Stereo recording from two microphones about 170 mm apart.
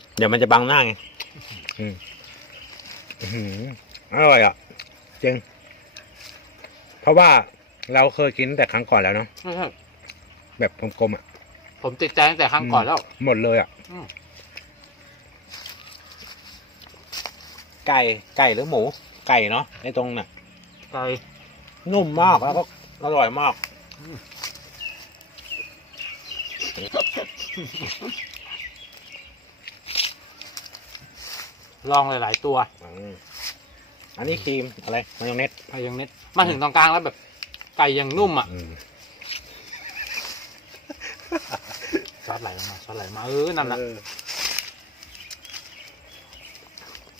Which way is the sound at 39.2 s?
40° left (ahead or behind).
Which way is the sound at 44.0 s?
Centre (ahead or behind).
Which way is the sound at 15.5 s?
30° left (ahead or behind).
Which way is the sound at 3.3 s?
65° left (ahead or behind).